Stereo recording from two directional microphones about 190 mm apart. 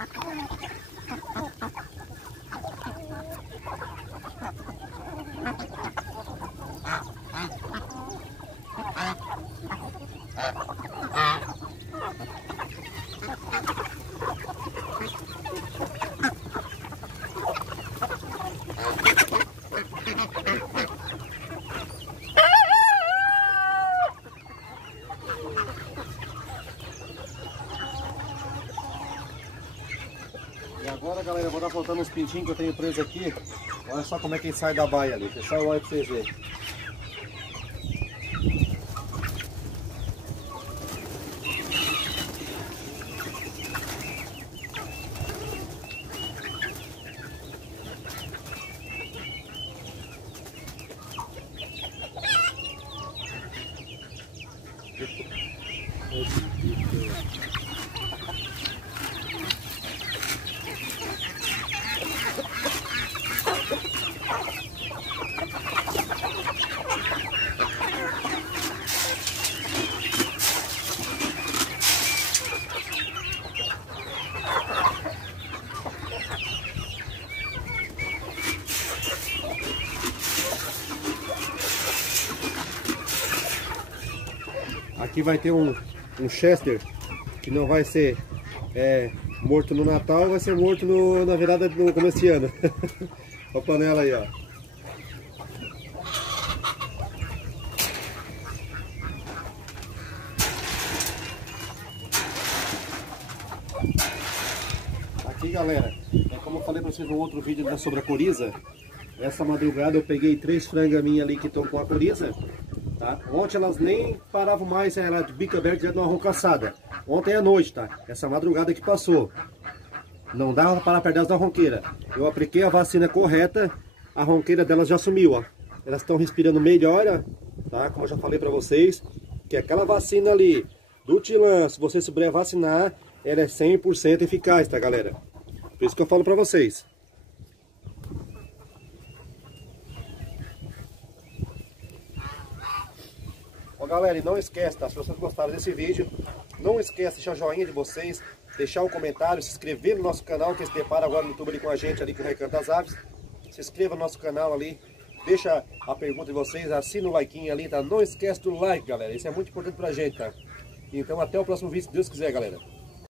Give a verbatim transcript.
Agora, galera, eu vou dar soltando uns pintinhos que eu tenho preso aqui. Olha só como é que ele sai da baia ali. Deixa eu olhar pra vocês verem. Aqui vai ter um, um Chester que não vai ser é, morto no Natal, vai ser morto no, na virada no começo de ano. Olha a panela aí, ó. Aqui, galera, é como eu falei para vocês no outro vídeo sobre a coriza. Essa madrugada eu peguei três frangas minhas ali que estão com a coriza. Tá? Ontem elas nem paravam mais, ela de bico aberto já de uma roncaçada. Ontem à noite, tá? Essa madrugada que passou. Não dava para parar perto delas da ronqueira. Eu apliquei a vacina correta, a ronqueira delas já sumiu, ó. Elas estão respirando melhor, tá? Como eu já falei para vocês, que aquela vacina ali do Tilan, se você souber vacinar, ela é cem por cento eficaz, tá, galera? Por isso que eu falo para vocês. Ó, galera, e não esquece, tá? Se vocês gostaram desse vídeo, não esquece de deixar o joinha de vocês, deixar um comentário, se inscrever no nosso canal, que se depara agora no YouTube ali com a gente, ali com o Recanto das Aves. Se inscreva no nosso canal ali, deixa a pergunta de vocês, assina o like ali, tá? Não esquece do like, galera, isso é muito importante pra gente, tá? Então até o próximo vídeo, se Deus quiser, galera.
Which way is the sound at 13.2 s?
25° left (ahead or behind).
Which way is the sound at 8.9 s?
Centre (ahead or behind).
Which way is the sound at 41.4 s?
50° left (ahead or behind).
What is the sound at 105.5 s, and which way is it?
Speech, 25° right (ahead or behind).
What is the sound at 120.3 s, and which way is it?
Speech, 55° right (ahead or behind).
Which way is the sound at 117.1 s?
65° right (ahead or behind).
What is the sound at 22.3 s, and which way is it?
Chicken, 40° left (ahead or behind).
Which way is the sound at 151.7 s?
Centre (ahead or behind).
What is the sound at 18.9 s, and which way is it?
Chicken, 30° left (ahead or behind).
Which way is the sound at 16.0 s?
10° left (ahead or behind).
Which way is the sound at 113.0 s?
65° right (ahead or behind).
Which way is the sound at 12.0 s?
Centre (ahead or behind).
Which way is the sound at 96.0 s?
20° right (ahead or behind).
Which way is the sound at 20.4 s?
50° left (ahead or behind).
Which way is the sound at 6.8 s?
10° left (ahead or behind).